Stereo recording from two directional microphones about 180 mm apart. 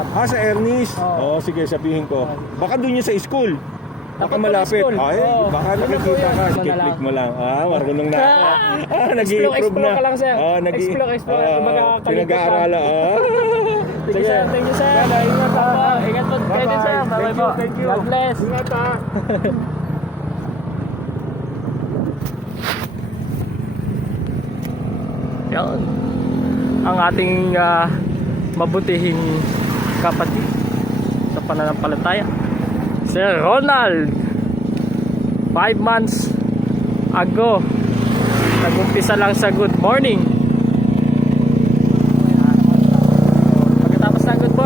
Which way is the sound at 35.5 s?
15° left (ahead or behind).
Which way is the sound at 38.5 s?
15° left (ahead or behind).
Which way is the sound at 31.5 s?
10° left (ahead or behind).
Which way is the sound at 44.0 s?
20° left (ahead or behind).